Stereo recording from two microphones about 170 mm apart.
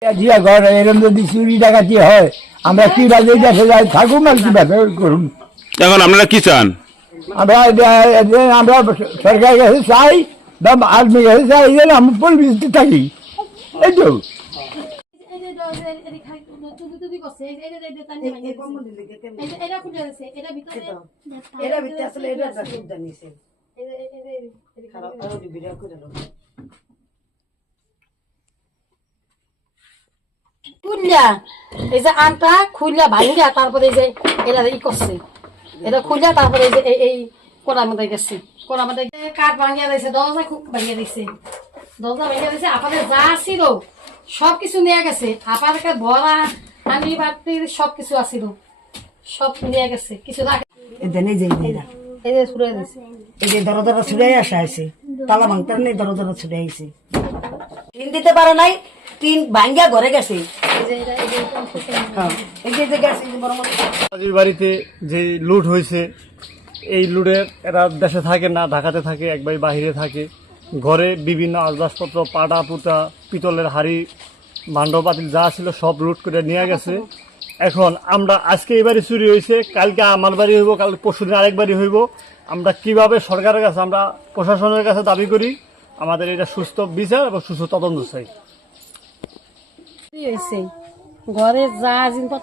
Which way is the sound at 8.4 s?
25° right (ahead or behind).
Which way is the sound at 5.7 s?
Centre (ahead or behind).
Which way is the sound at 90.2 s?
20° right (ahead or behind).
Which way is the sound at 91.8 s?
15° right (ahead or behind).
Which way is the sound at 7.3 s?
25° right (ahead or behind).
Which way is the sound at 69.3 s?
25° right (ahead or behind).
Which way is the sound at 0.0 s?
20° right (ahead or behind).